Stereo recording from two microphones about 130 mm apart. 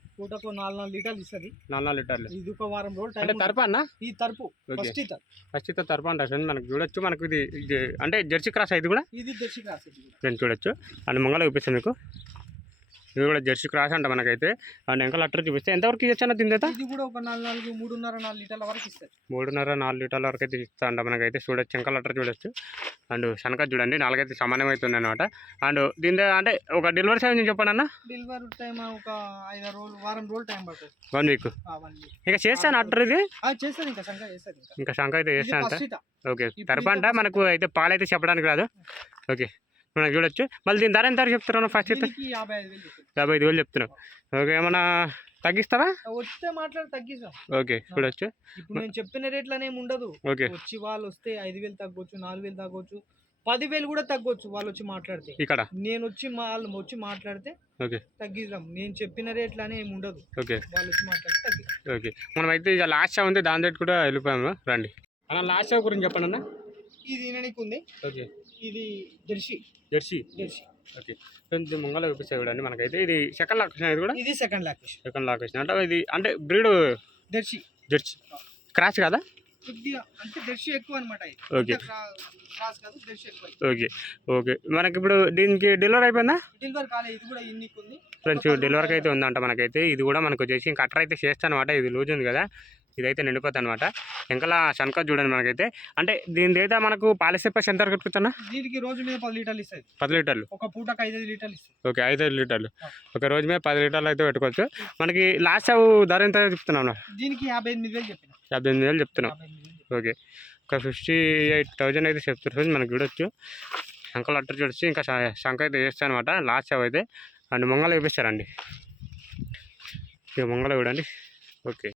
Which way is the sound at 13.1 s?
5° right (ahead or behind).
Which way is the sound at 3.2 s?
35° left (ahead or behind).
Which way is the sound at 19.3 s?
10° right (ahead or behind).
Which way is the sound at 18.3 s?
25° right (ahead or behind).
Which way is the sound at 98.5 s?
5° right (ahead or behind).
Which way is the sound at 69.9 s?
50° left (ahead or behind).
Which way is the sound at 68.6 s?
20° right (ahead or behind).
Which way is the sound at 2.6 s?
15° right (ahead or behind).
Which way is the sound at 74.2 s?
65° right (ahead or behind).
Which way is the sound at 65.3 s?
50° left (ahead or behind).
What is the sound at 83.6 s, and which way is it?
Speech, 5° right (ahead or behind).